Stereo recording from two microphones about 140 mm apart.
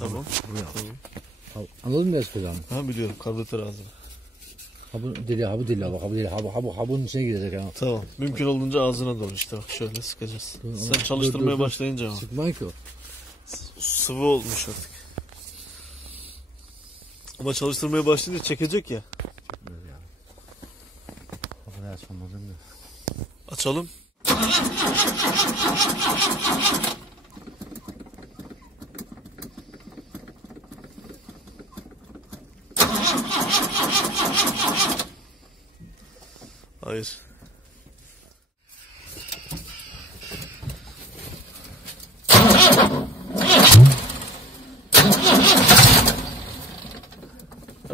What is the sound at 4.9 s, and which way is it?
Speech, 30° right (ahead or behind).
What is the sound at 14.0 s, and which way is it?
Speech, 10° left (ahead or behind).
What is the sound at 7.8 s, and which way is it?
A man's voice, 20° left (ahead or behind).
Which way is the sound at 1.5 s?
25° right (ahead or behind).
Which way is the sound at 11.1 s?
10° left (ahead or behind).